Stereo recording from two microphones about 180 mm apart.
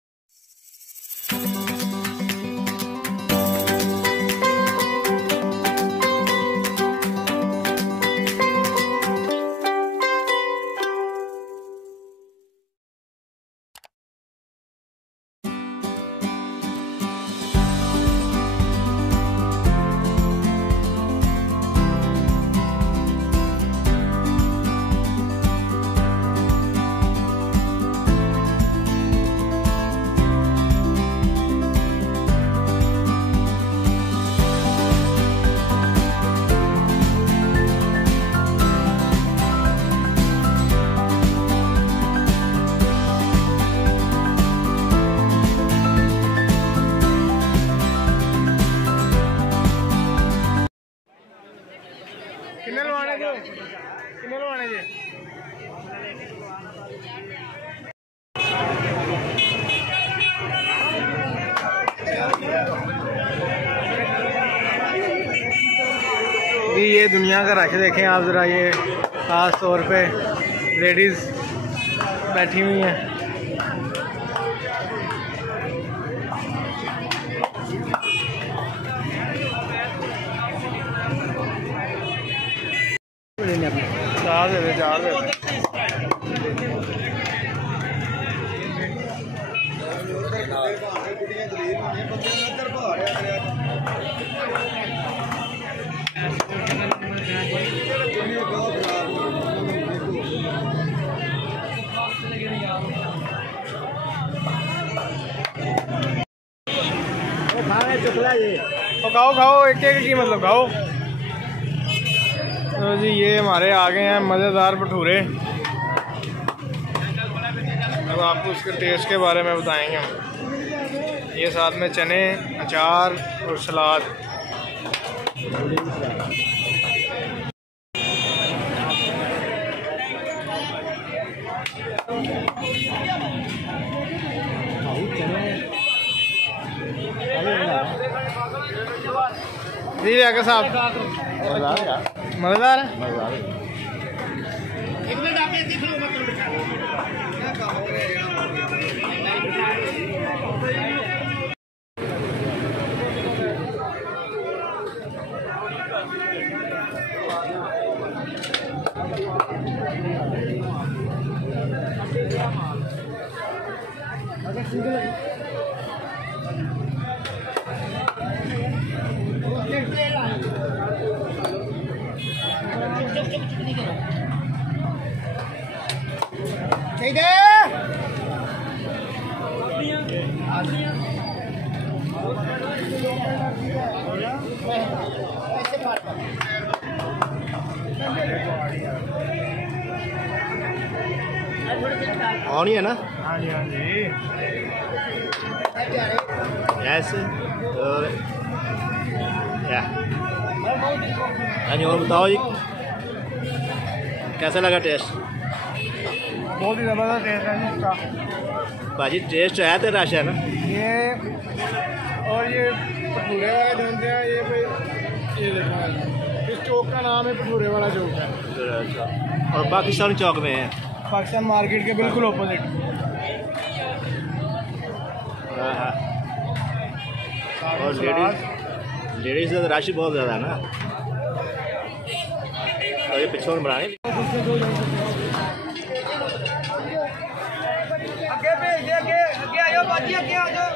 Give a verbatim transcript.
किन्ने लवाने जो किन्ने लवाने जे ये दुनिया का रश देखें आप ज़रा, ये ख़ास तौर पे लेडीज़ बैठी हुई हैं। चार दे चार दे तो खाओ खाओ एक एक की मतलब खाओ। तो जी ये हमारे आ गए हैं मज़ेदार भटूरे। अब आपको उसके टेस्ट के बारे में बताएंगे हम। ये साथ में चने, अचार और सलाद। जी क्या साहब मज़ेदार है। और नहीं है ना? हाँ जी हाँ जी ऐसे और क्या हाँ जी। और बताओ जी कैसा लगा टेस्ट? बहुत ही ज़बरदस्त टेस्ट है जी इसका। भाजी टेस्ट है तो रश है ना ये। और ये भटूरे वाले ढूंढते हैं ये भाई, ये देखो इस चौक का नाम है भटूरे वाला चौक है। अच्छा और पाकिस्तान चौक में है, पाकिस्तान मार्केट के बिल्कुल ऑपोजिट। और लेडीज लेडीज का राशि बहुत ज़्यादा है ना, और ये पिछले में बनाए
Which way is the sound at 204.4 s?
5° right (ahead or behind).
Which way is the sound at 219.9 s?
Centre (ahead or behind).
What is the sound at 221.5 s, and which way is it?
A man's voice, 50° right (ahead or behind).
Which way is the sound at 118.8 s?
Centre (ahead or behind).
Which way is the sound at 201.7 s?
5° right (ahead or behind).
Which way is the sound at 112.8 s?
10° right (ahead or behind).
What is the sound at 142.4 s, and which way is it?
A man's voice, centre (ahead or behind).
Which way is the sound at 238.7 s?
10° right (ahead or behind).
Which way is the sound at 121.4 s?
5° left (ahead or behind).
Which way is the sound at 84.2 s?
15° right (ahead or behind).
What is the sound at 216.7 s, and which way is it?
Speech, 35° right (ahead or behind).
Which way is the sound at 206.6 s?
10° right (ahead or behind).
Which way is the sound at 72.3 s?
25° right (ahead or behind).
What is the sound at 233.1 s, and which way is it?
A man's voice, 5° right (ahead or behind).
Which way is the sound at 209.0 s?
5° right (ahead or behind).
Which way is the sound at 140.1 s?
Centre (ahead or behind).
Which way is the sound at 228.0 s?
Centre (ahead or behind).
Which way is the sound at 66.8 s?
20° right (ahead or behind).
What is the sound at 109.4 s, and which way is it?
Speech, 5° right (ahead or behind).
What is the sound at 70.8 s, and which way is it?
Speech, 15° right (ahead or behind).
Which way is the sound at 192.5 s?
5° right (ahead or behind).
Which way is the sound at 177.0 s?
10° right (ahead or behind).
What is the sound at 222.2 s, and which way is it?
A man's voice, 40° right (ahead or behind).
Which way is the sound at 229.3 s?
Centre (ahead or behind).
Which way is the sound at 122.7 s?
10° right (ahead or behind).